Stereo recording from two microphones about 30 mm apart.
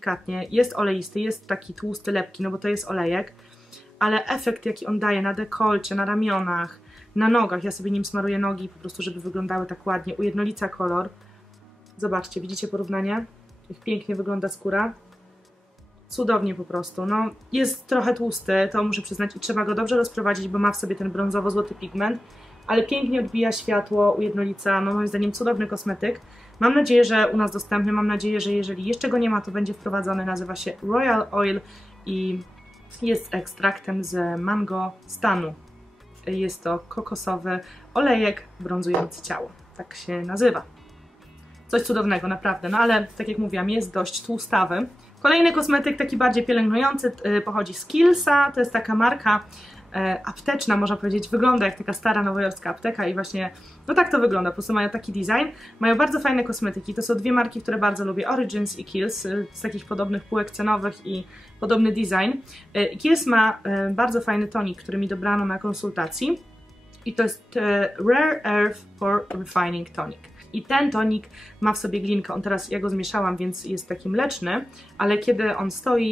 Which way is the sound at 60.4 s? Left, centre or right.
Centre.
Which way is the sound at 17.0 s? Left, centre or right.
Centre.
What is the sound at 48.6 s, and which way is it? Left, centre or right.
A woman's voice, centre.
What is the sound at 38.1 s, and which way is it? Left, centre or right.
A woman's voice, centre.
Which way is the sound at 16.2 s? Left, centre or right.
Centre.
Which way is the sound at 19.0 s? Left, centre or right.
Centre.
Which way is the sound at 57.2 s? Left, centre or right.
Centre.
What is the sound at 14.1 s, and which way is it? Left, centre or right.
Speech, centre.